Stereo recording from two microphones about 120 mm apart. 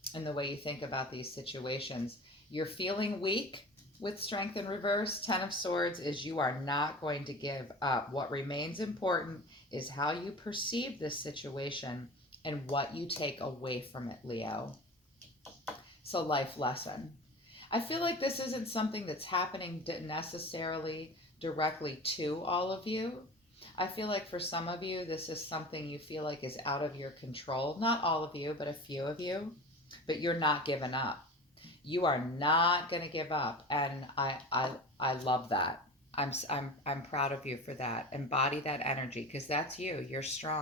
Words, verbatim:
in the way you think about these situations. You're feeling weak with Strength in reverse. Ten of Swords is you are not going to give up. What remains important is how you perceive this situation and what you take away from it, Leo. So life lesson. I feel like this isn't something that's happening necessarily directly to all of you. I feel like for some of you, this is something you feel like is out of your control. Not all of you, but a few of you. But you're not giving up. You are not going to give up. And I, I, I love that. I'm, I'm, I'm proud of you for that. Embody that energy, because that's you. You're strong.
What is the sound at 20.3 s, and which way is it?
Speech, 50° left (ahead or behind).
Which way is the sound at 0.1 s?
50° left (ahead or behind).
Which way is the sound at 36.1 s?
55° left (ahead or behind).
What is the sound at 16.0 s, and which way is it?
Speech, 50° left (ahead or behind).